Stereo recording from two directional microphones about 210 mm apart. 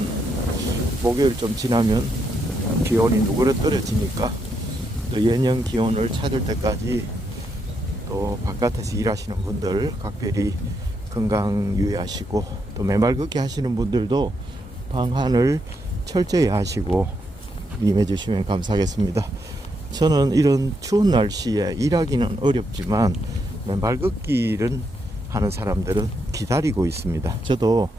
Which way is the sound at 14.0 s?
20° right (ahead or behind).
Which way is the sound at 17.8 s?
20° right (ahead or behind).